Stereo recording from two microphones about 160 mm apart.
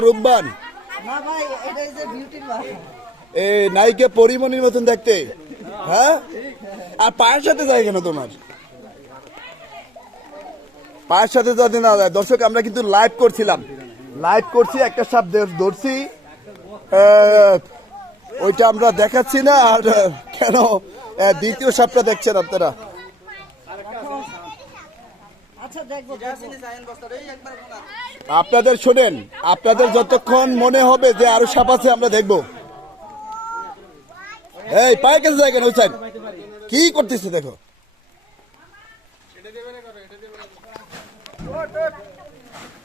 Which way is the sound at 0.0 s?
40° right (ahead or behind).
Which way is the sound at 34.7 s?
35° right (ahead or behind).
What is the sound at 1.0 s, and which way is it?
Speech, 30° right (ahead or behind).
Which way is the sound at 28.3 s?
30° right (ahead or behind).